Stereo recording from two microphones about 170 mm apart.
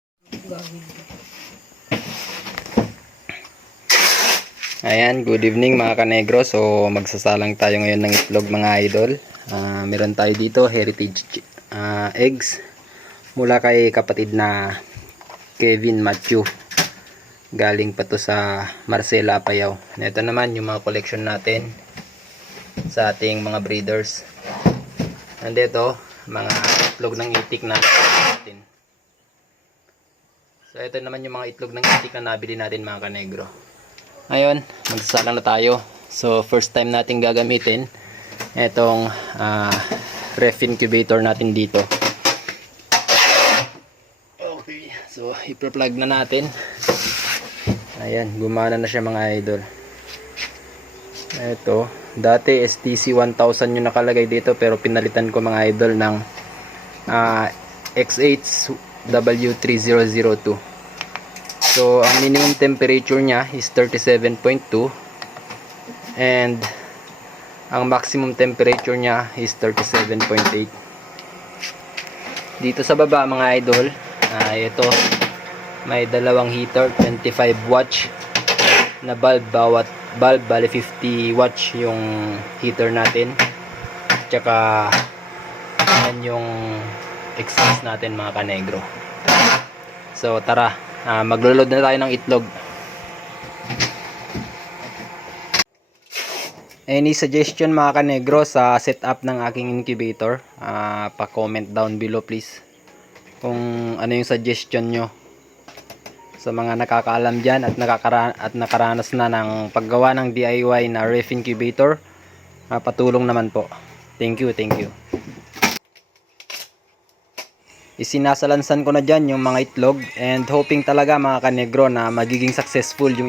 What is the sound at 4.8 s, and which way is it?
Speech, 5° right (ahead or behind).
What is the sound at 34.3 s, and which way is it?
Speech, 35° right (ahead or behind).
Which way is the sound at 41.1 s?
30° right (ahead or behind).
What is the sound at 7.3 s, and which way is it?
Speech, centre (ahead or behind).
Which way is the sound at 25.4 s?
15° right (ahead or behind).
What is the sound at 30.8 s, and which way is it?
Speech, 15° right (ahead or behind).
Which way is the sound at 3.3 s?
5° right (ahead or behind).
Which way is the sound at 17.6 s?
10° right (ahead or behind).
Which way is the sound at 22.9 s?
10° right (ahead or behind).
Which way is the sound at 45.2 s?
65° right (ahead or behind).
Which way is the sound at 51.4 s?
15° right (ahead or behind).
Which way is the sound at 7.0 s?
15° right (ahead or behind).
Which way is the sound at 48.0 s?
20° right (ahead or behind).